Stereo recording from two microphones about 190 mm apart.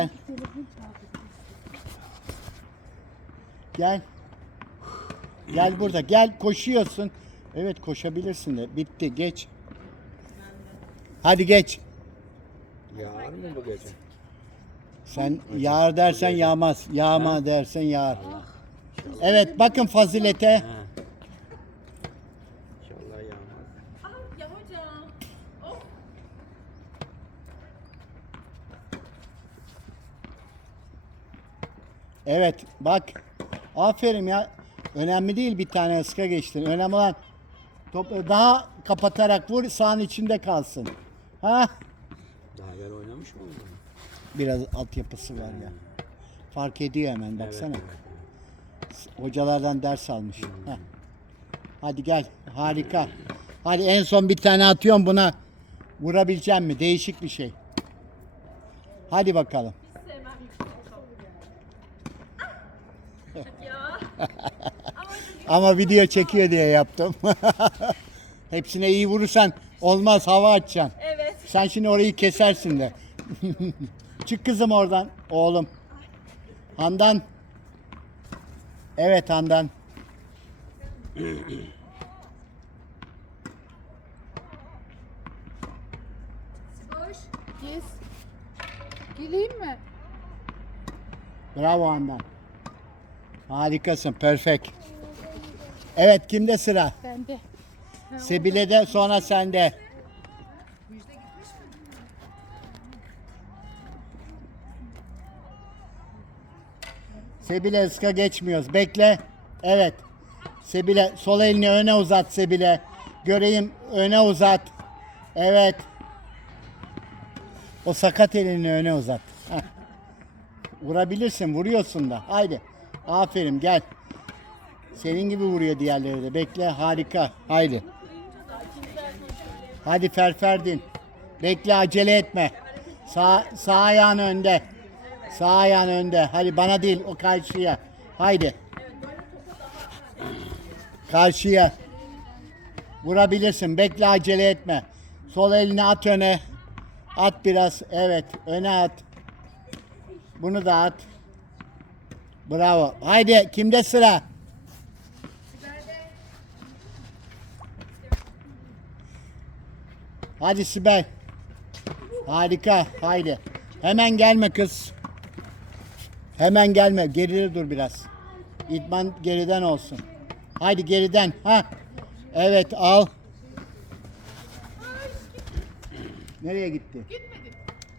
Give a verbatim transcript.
Gel. Gel burada. Gel, koşuyorsun. Evet, koşabilirsin de. Bitti. Geç. Hadi geç. Yağar mı bu gece? Sen yağar dersen yağmaz. Yağma ha? dersen yağar. Allah. Evet, bakın fazilete. Ha. İnşallah yağmaz. Ah ya hocam. Oh. Evet, bak. Aferin ya. Önemli değil, bir tane ıska geçtin. Önemli olan top daha kapatarak vur, sahanın içinde kalsın. Ha? Daha yer oynamış mı oldu? Biraz altyapısı var ya. Fark ediyor hemen, baksana. Evet, evet. Hocalardan ders almış. Hmm. Hadi gel, harika. Hadi en son bir tane atıyorum, buna vurabileceğim mi? Değişik bir şey. Hadi bakalım. Ama video çekiyor diye yaptım. Hepsine iyi vurursan olmaz, hava açacaksın. Evet. Sen şimdi orayı kesersin de. Çık kızım oradan oğlum. Handan. Evet Handan. Boş. Yes. Geleyim mi? Bravo Handan. Harikasın, perfect. Evet, kimde sıra? Bende. Sebile'de, sonra sende. Sebile, ıska geçmiyoruz. Bekle. Evet. Sebile, sol elini öne uzat Sebile. Göreyim, öne uzat. Evet. O sakat elini öne uzat. Heh. Vurabilirsin, vuruyorsun da. Haydi. Aferin, gel. Senin gibi vuruyor diğerleri de. Bekle, harika. Haydi. Hadi Ferferdin. Bekle, acele etme. Sağ, sağ ayağın önde. Sağ ayağın önde. Hadi bana değil, o karşıya. Haydi. Karşıya. Vurabilirsin. Bekle, acele etme. Sol elini at öne. At biraz. Evet, öne at. Bunu da at. Bravo. Haydi, kimde sıra? Hadi Sibel. Harika. Haydi. Hemen gelme kız. Hemen gelme. Geride dur biraz. İdman geriden olsun. Haydi geriden. Ha. Evet, al. Nereye gitti? Gitmedi.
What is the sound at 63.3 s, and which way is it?
Speech, 35° right (ahead or behind).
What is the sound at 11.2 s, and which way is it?
A man's voice, 40° right (ahead or behind).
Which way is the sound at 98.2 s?
40° right (ahead or behind).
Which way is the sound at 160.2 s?
45° right (ahead or behind).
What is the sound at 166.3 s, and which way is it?
A man's voice, 40° right (ahead or behind).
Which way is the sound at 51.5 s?
40° right (ahead or behind).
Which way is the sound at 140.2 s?
30° left (ahead or behind).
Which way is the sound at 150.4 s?
40° right (ahead or behind).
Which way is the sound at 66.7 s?
35° right (ahead or behind).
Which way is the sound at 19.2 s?
35° right (ahead or behind).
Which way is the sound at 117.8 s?
40° right (ahead or behind).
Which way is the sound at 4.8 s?
30° left (ahead or behind).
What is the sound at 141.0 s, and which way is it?
A man's voice, 40° right (ahead or behind).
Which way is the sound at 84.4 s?
50° right (ahead or behind).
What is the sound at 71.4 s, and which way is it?
Speech, 40° right (ahead or behind).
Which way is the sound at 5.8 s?
40° right (ahead or behind).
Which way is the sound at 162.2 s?
40° right (ahead or behind).